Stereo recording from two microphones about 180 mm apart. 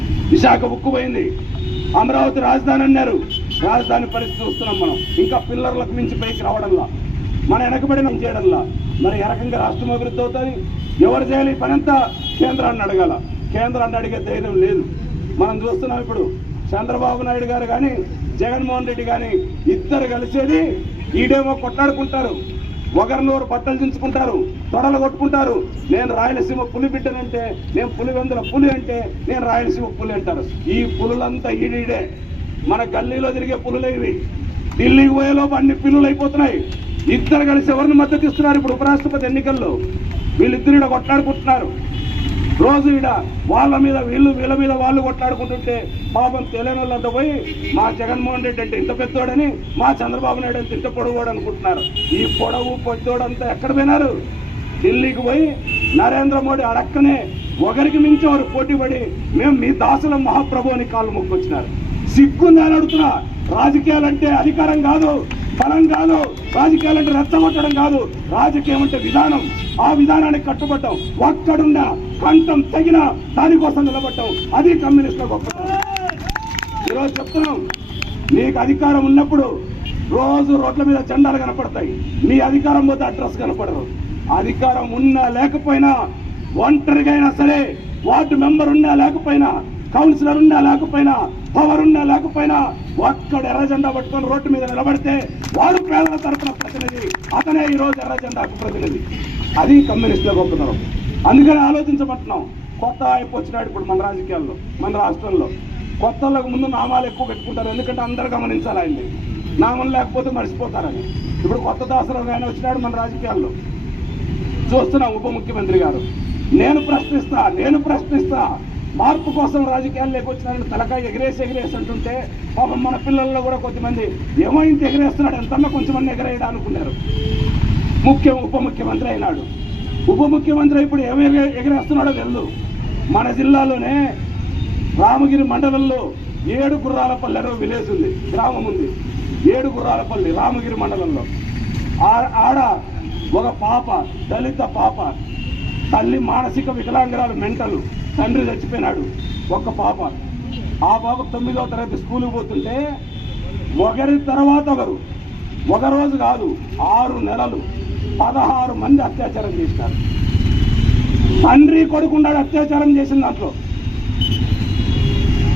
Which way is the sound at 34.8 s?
45° left (ahead or behind).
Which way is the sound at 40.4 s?
45° left (ahead or behind).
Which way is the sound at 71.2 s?
45° left (ahead or behind).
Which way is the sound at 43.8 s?
40° left (ahead or behind).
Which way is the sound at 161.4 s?
40° left (ahead or behind).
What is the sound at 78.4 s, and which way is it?
A man's voice, 40° left (ahead or behind).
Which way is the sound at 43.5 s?
20° left (ahead or behind).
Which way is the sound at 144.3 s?
40° left (ahead or behind).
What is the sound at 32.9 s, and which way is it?
A man's voice, 40° left (ahead or behind).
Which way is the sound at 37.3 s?
55° left (ahead or behind).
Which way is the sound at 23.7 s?
45° left (ahead or behind).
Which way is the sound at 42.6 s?
45° left (ahead or behind).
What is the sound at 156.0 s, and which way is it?
A man's voice, 40° left (ahead or behind).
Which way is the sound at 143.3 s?
25° left (ahead or behind).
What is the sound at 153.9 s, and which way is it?
A man's voice, 40° left (ahead or behind).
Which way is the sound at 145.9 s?
40° left (ahead or behind).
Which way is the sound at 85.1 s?
40° left (ahead or behind).